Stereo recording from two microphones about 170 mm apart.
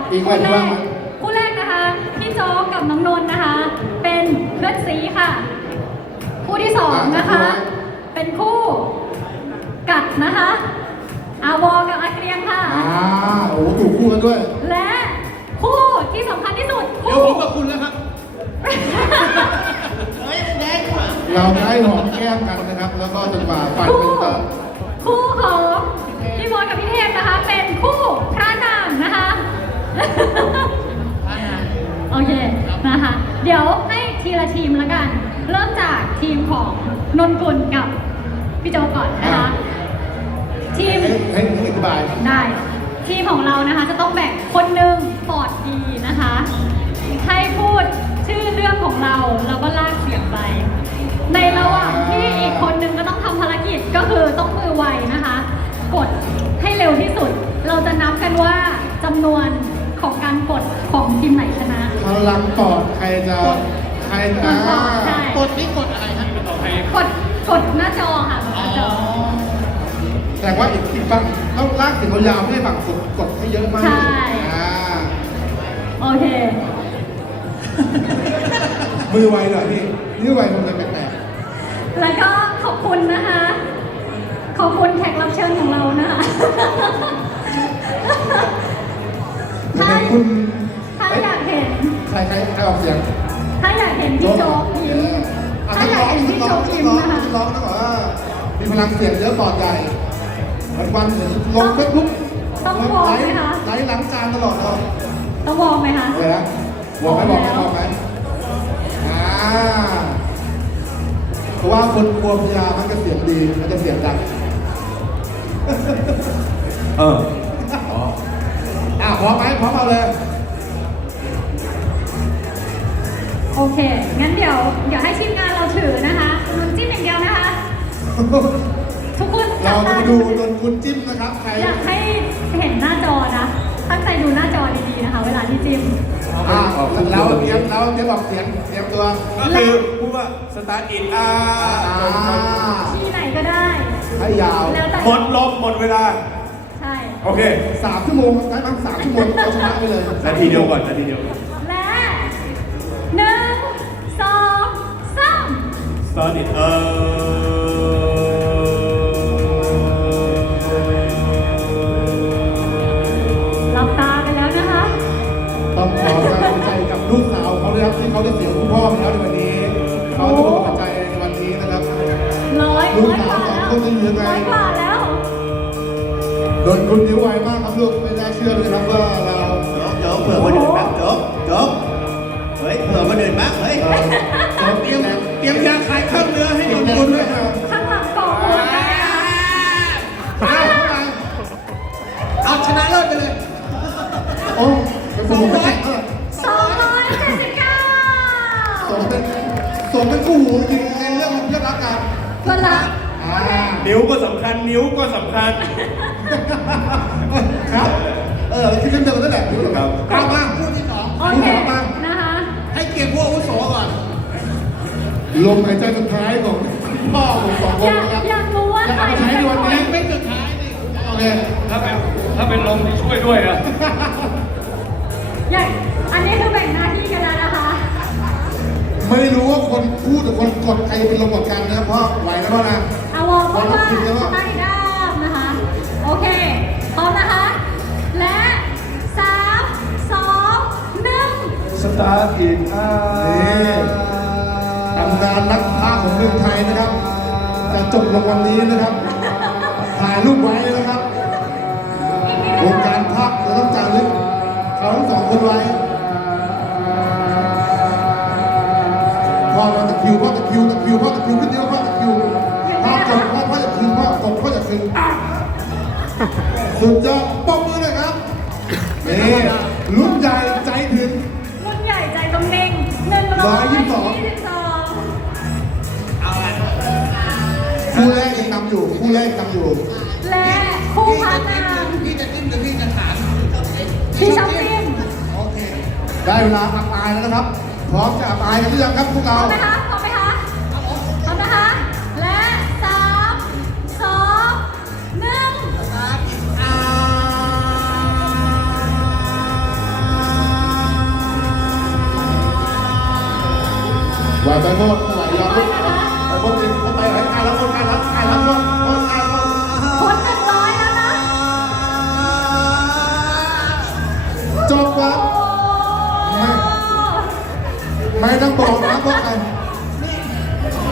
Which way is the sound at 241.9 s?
20° left (ahead or behind).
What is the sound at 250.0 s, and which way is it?
Music, 15° left (ahead or behind).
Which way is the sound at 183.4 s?
15° left (ahead or behind).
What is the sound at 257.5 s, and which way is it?
Music, 15° left (ahead or behind).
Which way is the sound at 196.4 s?
15° left (ahead or behind).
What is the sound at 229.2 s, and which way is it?
Music, 15° left (ahead or behind).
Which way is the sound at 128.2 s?
15° left (ahead or behind).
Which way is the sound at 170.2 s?
10° left (ahead or behind).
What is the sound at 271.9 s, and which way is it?
Music, 15° left (ahead or behind).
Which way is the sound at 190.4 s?
15° left (ahead or behind).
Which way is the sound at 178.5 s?
15° left (ahead or behind).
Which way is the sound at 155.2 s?
15° left (ahead or behind).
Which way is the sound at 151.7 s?
15° left (ahead or behind).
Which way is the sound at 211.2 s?
15° left (ahead or behind).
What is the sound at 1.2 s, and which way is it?
Singing, 10° left (ahead or behind).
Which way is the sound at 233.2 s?
15° left (ahead or behind).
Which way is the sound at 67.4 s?
5° left (ahead or behind).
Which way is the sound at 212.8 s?
15° left (ahead or behind).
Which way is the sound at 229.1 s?
15° left (ahead or behind).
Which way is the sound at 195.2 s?
15° left (ahead or behind).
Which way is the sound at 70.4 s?
5° left (ahead or behind).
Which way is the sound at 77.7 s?
10° left (ahead or behind).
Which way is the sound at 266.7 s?
15° left (ahead or behind).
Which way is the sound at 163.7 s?
15° left (ahead or behind).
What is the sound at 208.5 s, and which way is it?
Music, 15° left (ahead or behind).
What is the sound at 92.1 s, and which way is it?
A man's voice, 15° left (ahead or behind).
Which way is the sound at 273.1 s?
15° left (ahead or behind).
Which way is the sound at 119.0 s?
15° left (ahead or behind).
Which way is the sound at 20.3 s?
10° left (ahead or behind).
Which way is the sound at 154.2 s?
15° left (ahead or behind).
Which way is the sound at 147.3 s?
15° left (ahead or behind).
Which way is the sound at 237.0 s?
20° left (ahead or behind).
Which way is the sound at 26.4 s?
10° left (ahead or behind).